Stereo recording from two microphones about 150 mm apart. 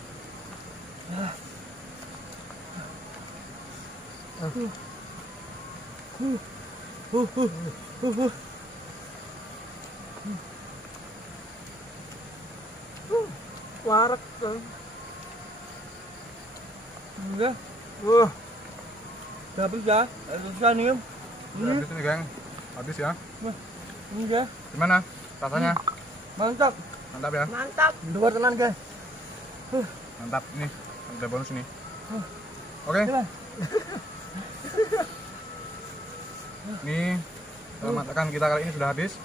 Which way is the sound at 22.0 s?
5° left (ahead or behind).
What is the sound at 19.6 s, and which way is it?
Speech, 45° right (ahead or behind).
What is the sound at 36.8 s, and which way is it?
Speech, 5° left (ahead or behind).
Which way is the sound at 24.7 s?
5° left (ahead or behind).